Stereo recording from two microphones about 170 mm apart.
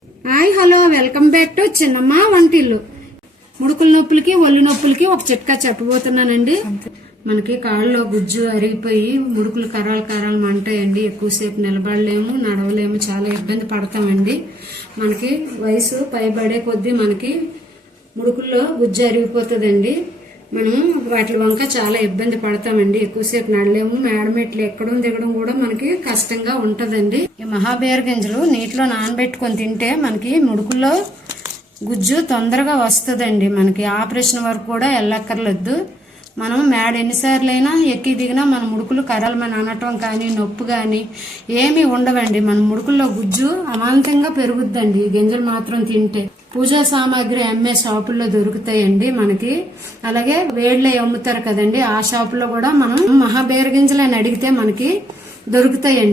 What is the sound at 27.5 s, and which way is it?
A woman's voice, centre (ahead or behind).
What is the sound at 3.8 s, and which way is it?
Speech, 50° right (ahead or behind).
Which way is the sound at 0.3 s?
60° right (ahead or behind).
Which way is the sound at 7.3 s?
70° right (ahead or behind).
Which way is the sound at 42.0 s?
5° left (ahead or behind).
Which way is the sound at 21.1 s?
60° right (ahead or behind).